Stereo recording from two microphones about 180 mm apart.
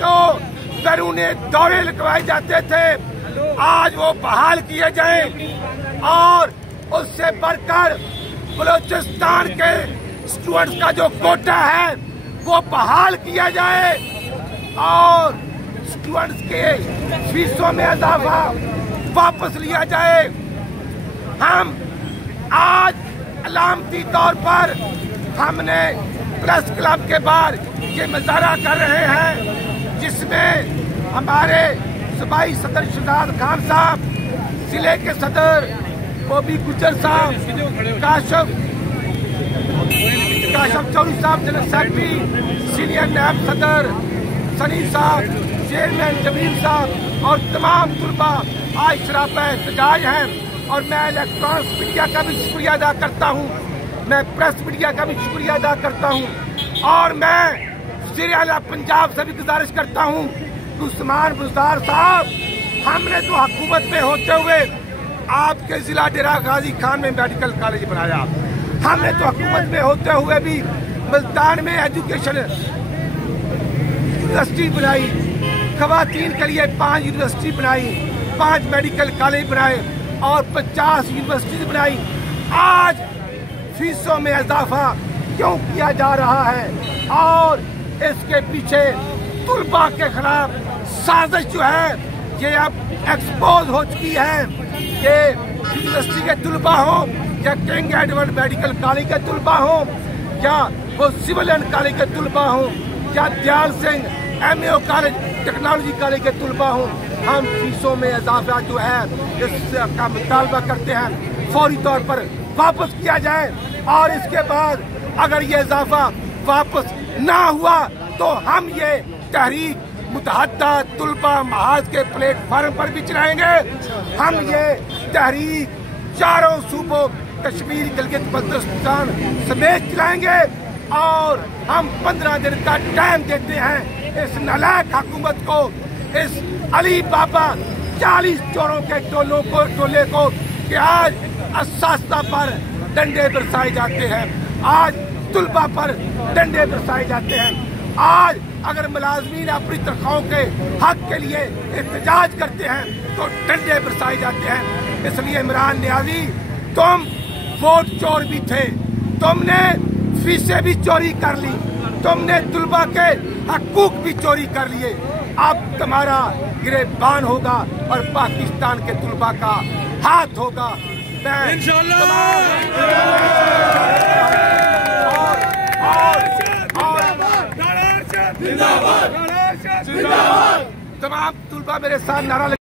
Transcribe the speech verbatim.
तो दरूने दौरे लगवाए जाते थे, आज वो बहाल किए जाएं और उससे बढ़कर बलूचिस्तान के स्टूडेंट्स का जो कोटा है वो बहाल किया जाए और स्टूडेंट्स के फीसों में इजाफा वापस लिया जाए। हम आज अलामती तौर पर हमने प्रेस क्लब के बाहर ये मुजाहरा कर रहे हैं, जिसमें हमारे सूबाई सदर शहजाद खान साहब, जिले के सदर बॉबी गुजर साहब, काशफ काशफ चौधरी साहब जनरल सेक्रेटरी, सीनियर नायब सदर सनी साहब, चेयरमैन जमील साहब और तमाम तुलबा आज शराबा एहतजाज हैं। और मैं इलेक्ट्रॉनिक मीडिया का भी शुक्रिया अदा करता हूँ, मैं प्रेस मीडिया का भी शुक्रिया अदा करता हूँ और मैं वज़ीर आला पंजाब से भी गुजारिश करता हूँ कि उस्मान बुज़दार साहब, हमने तो हुकूमत में होते हुए आपके जिला डेरा गाजी खान में मेडिकल कॉलेज बनाया, हमने तो हुकूमत में होते हुए भी मुल्तान में एजुकेशन यूनिवर्सिटी बनाई, खवातीन के लिए पांच यूनिवर्सिटी बनाई, पांच मेडिकल कॉलेज बनाए और पचास यूनिवर्सिटी बनाई। आज फीसों में इजाफा क्यों किया जा रहा है और इसके पीछे तुलबा के खिलाफ साजिश जो है ये अब एक्सपोज हो चुकी है कि यूनिवर्सिटी के तुलबा हो या किंग एडवर्ड मेडिकल कॉलेज के तुलबा हो या वो सिविल एंड कॉलेज के तुलबा हो या Dayal Singh M A college technology college के तुलबा हो, हम फीसों में इजाफा जो है इसका मुतालबा करते हैं फौरी तौर पर वापस किया जाए और इसके बाद अगर ये इजाफा वापस ना हुआ तो हम ये तहरीक मुतहद्दा तुलबा महाज के प्लेटफार्म पर भी चलाएंगे। हम ये तहरीक चारों सूबों कश्मीर, गिलगित बल्तिस्तान समेत चलाएंगे और हम पंद्रह दिन का टाइम देते हैं इस नालायक हुकूमत को, इस अली बाबा चालीस चोरों के टोलों को टोले को कि आज असास्ता पर डंडे बरसाए जाते हैं, आज तुलबा पर डंडे बरसाए जाते हैं। आज अगर मुलाजमीन अपनी तनख्वाहों के हक के लिए एहतजाज करते हैं तो डंडे बरसाए जाते हैं। इसलिए इमरान नियाज़ी, तुम वोट चोर भी थे, तुमने फीसें भी चोरी कर ली, तुमने तुलबा के हकूक भी चोरी कर लिए, अब तुम्हारा गिरबान होगा और पाकिस्तान के तुलबा का हाथ होगा। मैं तमाम तुलबा मेरे साथ नारा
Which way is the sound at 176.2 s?
50° right (ahead or behind).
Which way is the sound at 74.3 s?
Centre (ahead or behind).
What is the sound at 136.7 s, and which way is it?
Speech, 5° left (ahead or behind).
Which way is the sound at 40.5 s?
Centre (ahead or behind).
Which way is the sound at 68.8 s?
Centre (ahead or behind).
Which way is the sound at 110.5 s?
5° left (ahead or behind).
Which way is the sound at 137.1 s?
5° left (ahead or behind).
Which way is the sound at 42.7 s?
5° left (ahead or behind).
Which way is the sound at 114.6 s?
Centre (ahead or behind).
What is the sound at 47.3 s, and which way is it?
Speech, 5° left (ahead or behind).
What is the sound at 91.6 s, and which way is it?
Speech, 5° left (ahead or behind).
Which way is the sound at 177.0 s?
55° right (ahead or behind).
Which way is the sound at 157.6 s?
5° left (ahead or behind).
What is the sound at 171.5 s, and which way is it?
Speech, 50° right (ahead or behind).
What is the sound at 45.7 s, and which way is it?
Speech, 5° left (ahead or behind).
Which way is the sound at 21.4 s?
5° left (ahead or behind).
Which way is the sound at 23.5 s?
5° left (ahead or behind).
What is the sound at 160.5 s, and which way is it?
Speech, centre (ahead or behind).